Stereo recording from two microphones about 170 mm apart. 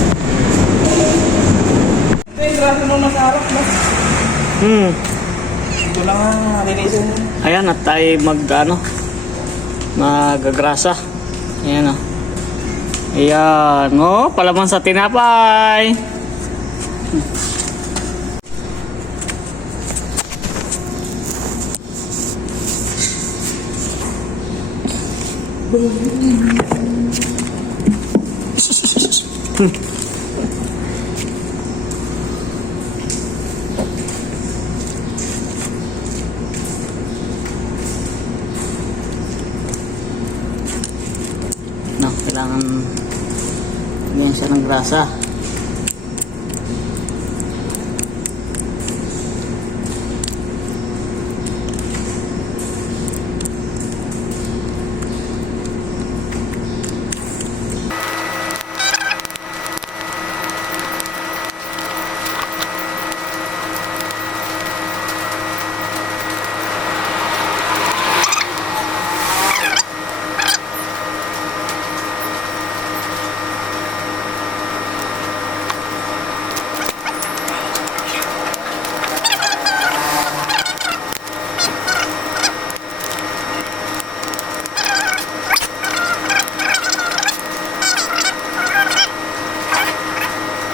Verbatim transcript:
Ay, grabe nung nasa harap na. Hmm. Ito lang ang linisin. Ayan, at tayo mag, ano, magagrasa. Ayan o. Ayan, o, palaman sa tinapay. No, kailangan lagyan siya ng grasa.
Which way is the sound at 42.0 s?
15° right (ahead or behind).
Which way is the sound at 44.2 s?
20° right (ahead or behind).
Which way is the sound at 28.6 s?
15° right (ahead or behind).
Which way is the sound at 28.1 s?
30° right (ahead or behind).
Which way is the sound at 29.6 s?
30° right (ahead or behind).